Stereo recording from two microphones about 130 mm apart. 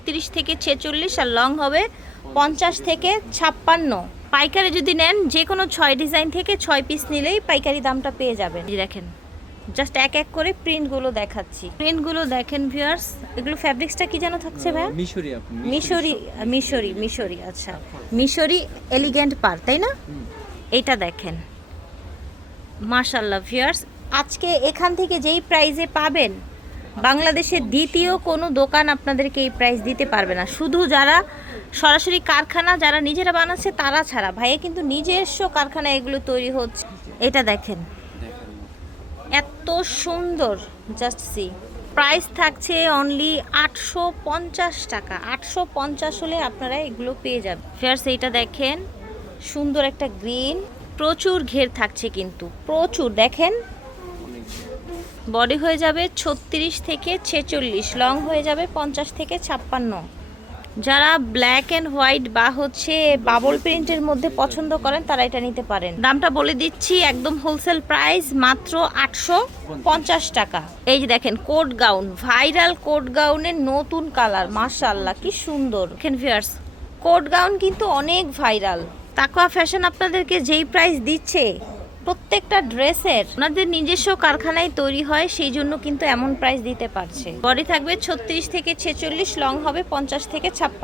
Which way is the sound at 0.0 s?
5° right (ahead or behind).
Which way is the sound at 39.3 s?
10° right (ahead or behind).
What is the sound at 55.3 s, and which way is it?
Speech, 5° right (ahead or behind).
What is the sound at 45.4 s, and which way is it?
Speech, 10° right (ahead or behind).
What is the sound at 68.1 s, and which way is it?
Speech, 10° right (ahead or behind).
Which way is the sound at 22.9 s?
10° right (ahead or behind).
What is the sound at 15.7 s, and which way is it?
A woman's voice, 15° right (ahead or behind).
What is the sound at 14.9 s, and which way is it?
Speech, centre (ahead or behind).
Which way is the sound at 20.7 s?
15° right (ahead or behind).